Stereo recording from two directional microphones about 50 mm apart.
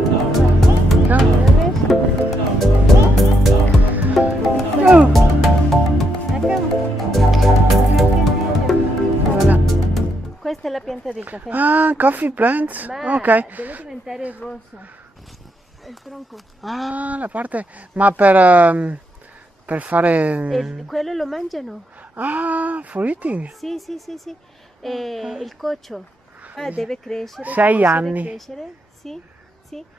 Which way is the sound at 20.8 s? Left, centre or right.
Centre.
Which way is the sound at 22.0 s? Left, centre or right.
Right.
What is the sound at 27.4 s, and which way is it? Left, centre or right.
Speech, right.